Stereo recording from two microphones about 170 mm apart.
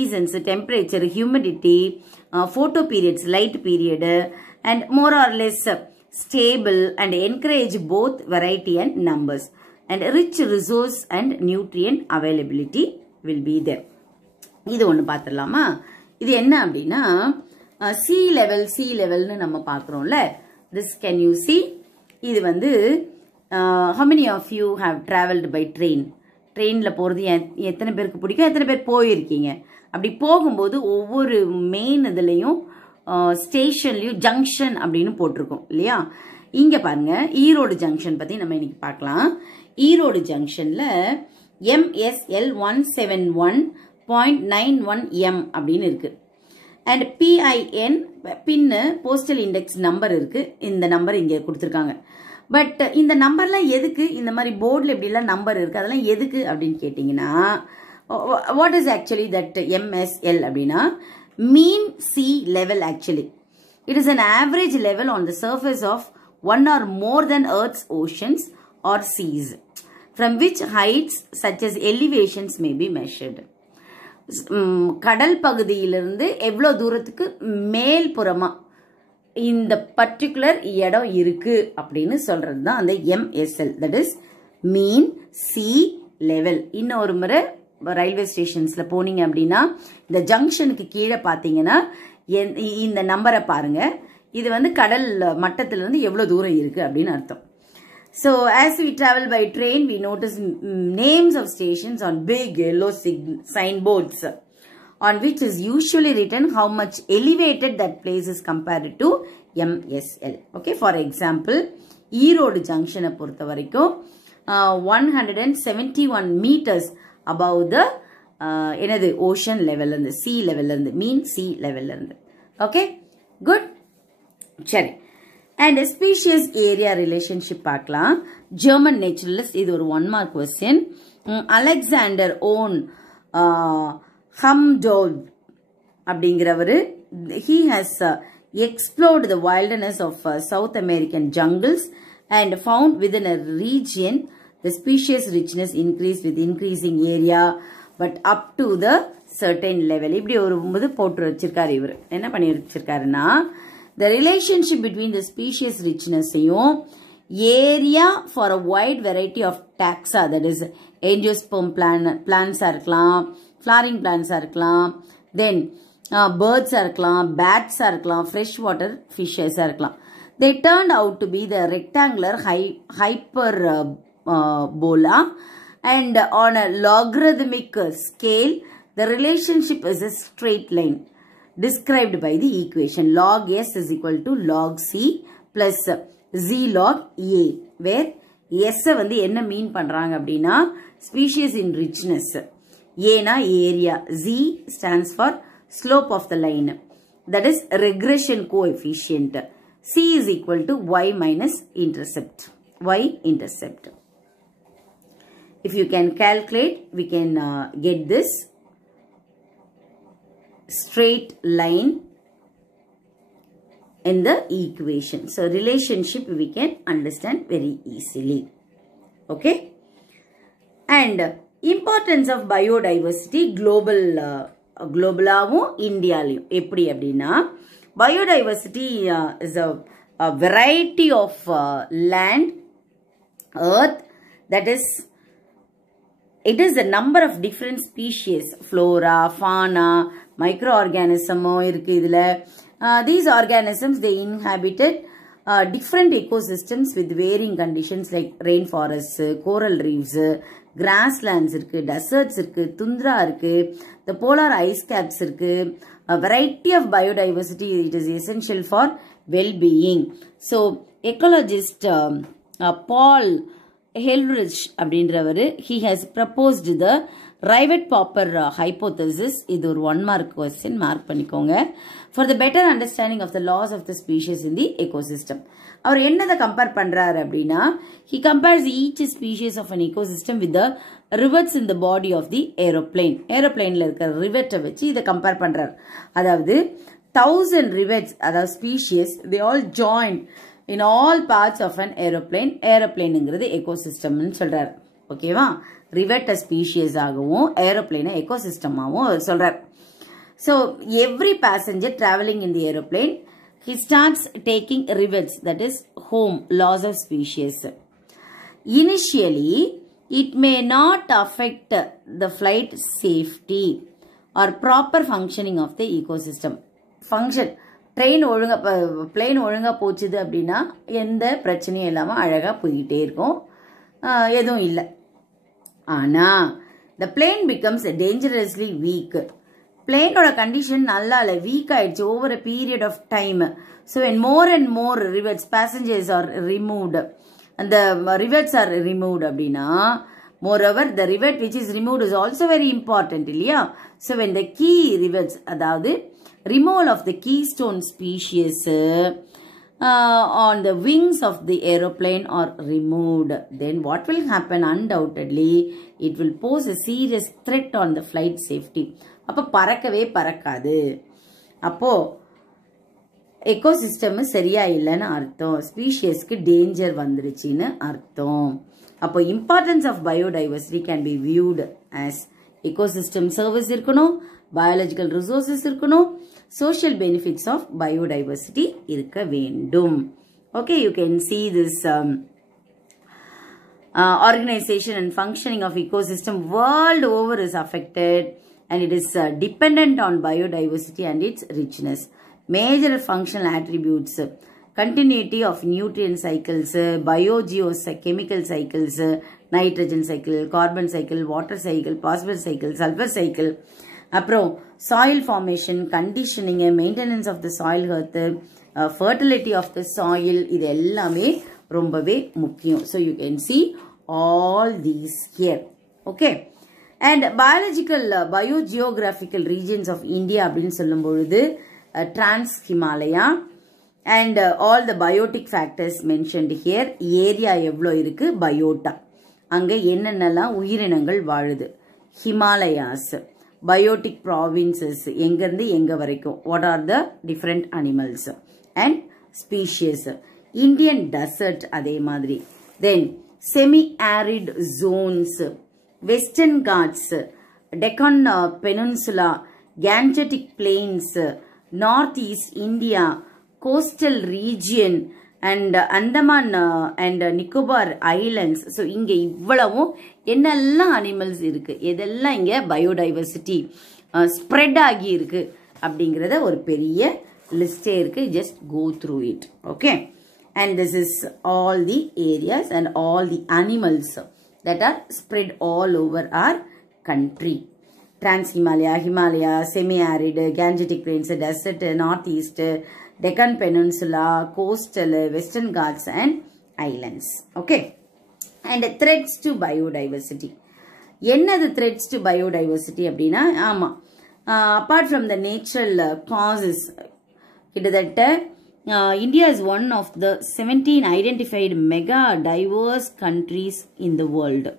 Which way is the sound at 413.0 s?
20° left (ahead or behind).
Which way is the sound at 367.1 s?
15° left (ahead or behind).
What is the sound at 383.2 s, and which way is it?
A woman's voice, 10° left (ahead or behind).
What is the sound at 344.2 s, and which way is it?
A woman's voice, 20° left (ahead or behind).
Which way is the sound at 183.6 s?
20° left (ahead or behind).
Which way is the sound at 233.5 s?
15° left (ahead or behind).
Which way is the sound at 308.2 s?
15° left (ahead or behind).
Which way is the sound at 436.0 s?
15° left (ahead or behind).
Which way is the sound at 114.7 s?
20° left (ahead or behind).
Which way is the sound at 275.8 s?
20° left (ahead or behind).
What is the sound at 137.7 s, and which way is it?
A woman's voice, 15° left (ahead or behind).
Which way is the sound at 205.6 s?
15° left (ahead or behind).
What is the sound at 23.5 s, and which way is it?
Speech, 15° left (ahead or behind).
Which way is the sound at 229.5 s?
10° left (ahead or behind).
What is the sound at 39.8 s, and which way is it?
Speech, 30° left (ahead or behind).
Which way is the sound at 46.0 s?
25° left (ahead or behind).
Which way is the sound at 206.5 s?
15° left (ahead or behind).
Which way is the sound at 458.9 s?
10° left (ahead or behind).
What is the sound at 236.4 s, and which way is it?
A woman's voice, 10° left (ahead or behind).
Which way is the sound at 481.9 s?
15° left (ahead or behind).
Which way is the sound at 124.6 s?
10° left (ahead or behind).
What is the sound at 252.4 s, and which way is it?
A woman's voice, 15° left (ahead or behind).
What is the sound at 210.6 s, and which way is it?
A woman's voice, 15° left (ahead or behind).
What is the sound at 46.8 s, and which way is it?
A woman's voice, 25° left (ahead or behind).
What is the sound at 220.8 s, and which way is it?
A woman's voice, 15° left (ahead or behind).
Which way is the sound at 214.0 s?
15° left (ahead or behind).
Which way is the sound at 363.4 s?
20° left (ahead or behind).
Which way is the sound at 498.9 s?
35° left (ahead or behind).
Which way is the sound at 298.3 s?
20° left (ahead or behind).